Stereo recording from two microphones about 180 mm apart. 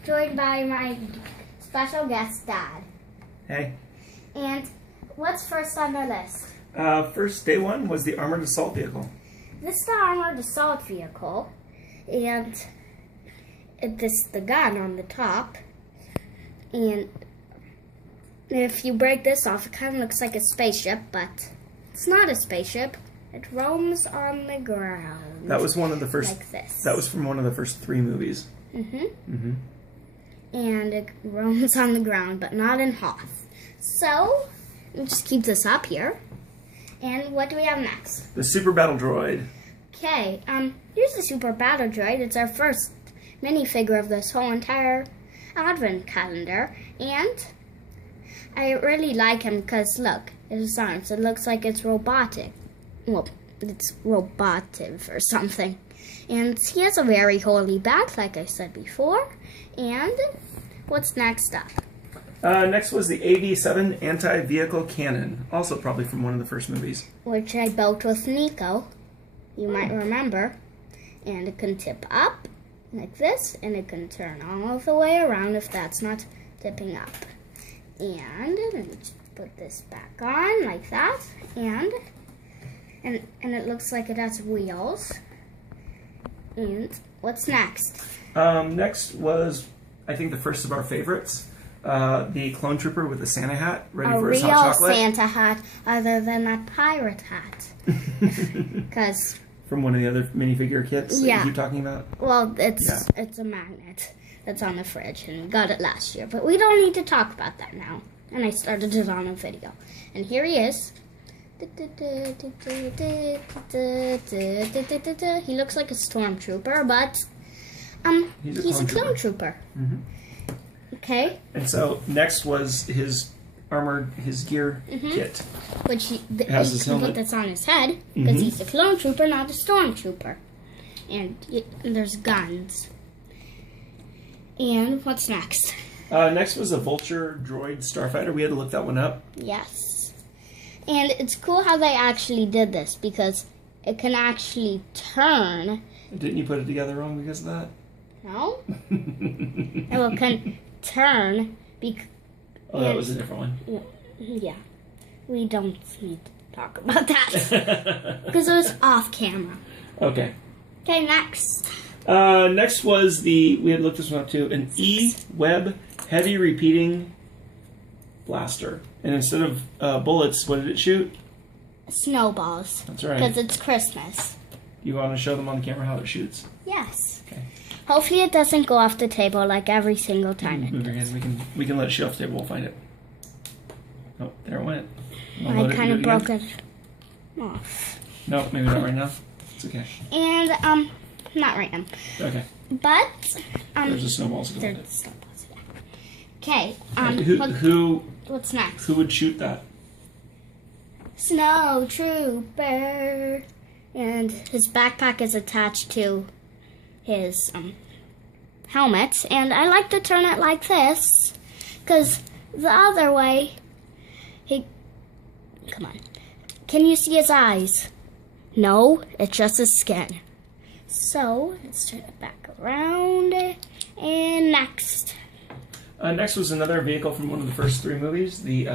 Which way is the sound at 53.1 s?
65° right (ahead or behind).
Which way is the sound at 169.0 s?
15° right (ahead or behind).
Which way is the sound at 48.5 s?
50° right (ahead or behind).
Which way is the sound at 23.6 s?
45° right (ahead or behind).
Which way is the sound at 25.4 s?
10° right (ahead or behind).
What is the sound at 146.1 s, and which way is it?
Speech, 10° right (ahead or behind).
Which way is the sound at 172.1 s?
30° right (ahead or behind).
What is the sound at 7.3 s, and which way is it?
Speech, 10° left (ahead or behind).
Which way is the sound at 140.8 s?
40° right (ahead or behind).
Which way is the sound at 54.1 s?
65° right (ahead or behind).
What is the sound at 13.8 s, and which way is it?
A woman's voice, 45° right (ahead or behind).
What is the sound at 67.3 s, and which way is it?
A woman's voice, 45° right (ahead or behind).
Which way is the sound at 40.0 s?
45° right (ahead or behind).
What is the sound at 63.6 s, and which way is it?
Speech, 10° right (ahead or behind).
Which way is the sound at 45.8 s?
50° right (ahead or behind).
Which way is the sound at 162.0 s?
30° right (ahead or behind).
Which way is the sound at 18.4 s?
50° right (ahead or behind).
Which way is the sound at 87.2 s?
40° right (ahead or behind).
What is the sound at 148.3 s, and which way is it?
A woman's voice, 35° right (ahead or behind).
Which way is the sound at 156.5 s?
35° right (ahead or behind).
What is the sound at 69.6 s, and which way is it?
A woman's voice, 45° right (ahead or behind).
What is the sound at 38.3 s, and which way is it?
Speech, 10° right (ahead or behind).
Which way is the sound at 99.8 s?
25° right (ahead or behind).